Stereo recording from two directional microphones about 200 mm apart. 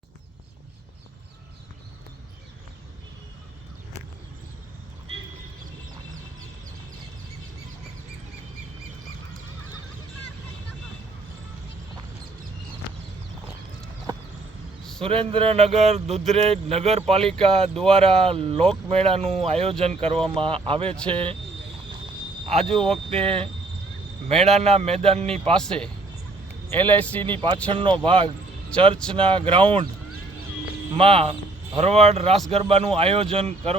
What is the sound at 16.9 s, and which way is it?
Speech, 30° right (ahead or behind).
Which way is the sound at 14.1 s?
20° right (ahead or behind).